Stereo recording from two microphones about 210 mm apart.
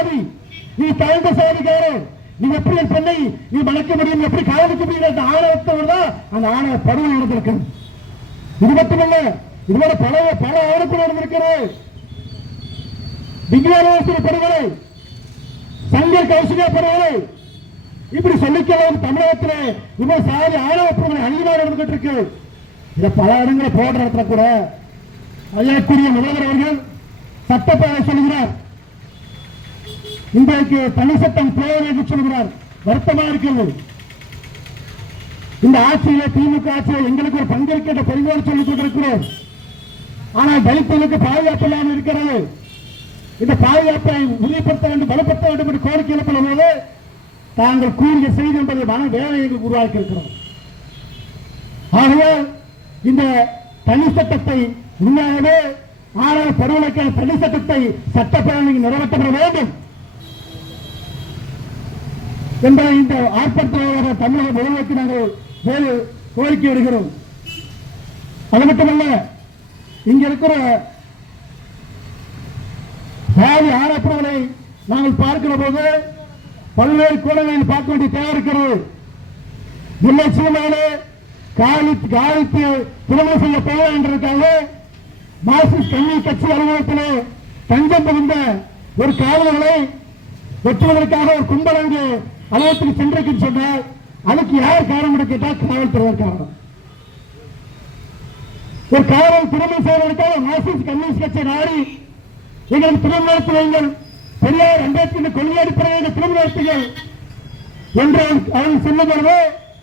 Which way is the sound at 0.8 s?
35° left (ahead or behind).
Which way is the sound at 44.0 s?
35° left (ahead or behind).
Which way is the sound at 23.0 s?
40° left (ahead or behind).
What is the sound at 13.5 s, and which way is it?
A man's voice, 35° left (ahead or behind).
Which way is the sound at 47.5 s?
35° left (ahead or behind).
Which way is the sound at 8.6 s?
35° left (ahead or behind).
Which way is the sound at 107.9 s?
35° left (ahead or behind).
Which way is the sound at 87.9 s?
35° left (ahead or behind).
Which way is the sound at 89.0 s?
35° left (ahead or behind).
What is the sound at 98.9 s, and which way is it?
A man's voice, 35° left (ahead or behind).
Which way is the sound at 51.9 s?
40° left (ahead or behind).